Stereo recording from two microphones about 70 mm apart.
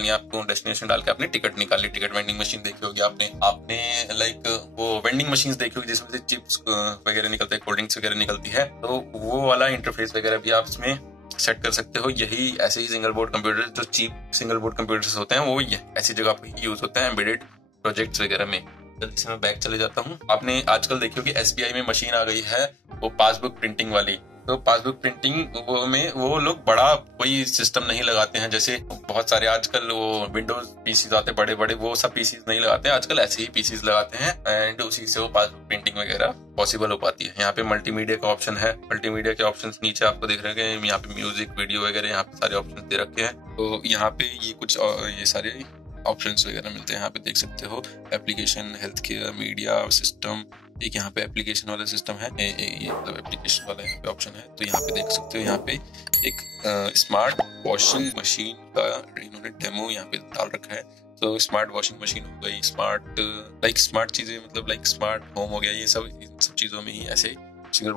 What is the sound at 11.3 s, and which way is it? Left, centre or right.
Speech, centre.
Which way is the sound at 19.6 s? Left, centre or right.
Left.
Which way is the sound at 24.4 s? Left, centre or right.
Right.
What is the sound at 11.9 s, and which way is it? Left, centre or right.
Speech, left.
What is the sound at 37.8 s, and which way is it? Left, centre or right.
Speech, left.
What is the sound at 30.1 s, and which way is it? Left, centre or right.
Speech, centre.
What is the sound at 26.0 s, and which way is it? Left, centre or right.
Speech, right.